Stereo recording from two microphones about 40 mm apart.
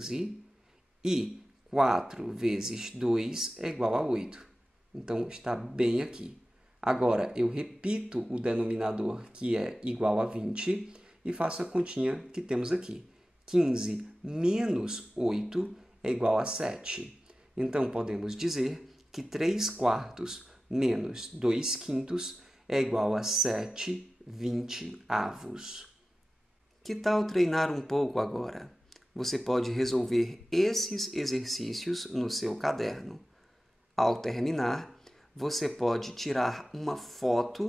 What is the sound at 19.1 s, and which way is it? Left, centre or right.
Speech, centre.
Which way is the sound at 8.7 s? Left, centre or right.
Centre.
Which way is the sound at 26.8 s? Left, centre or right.
Centre.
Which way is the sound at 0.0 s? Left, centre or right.
Centre.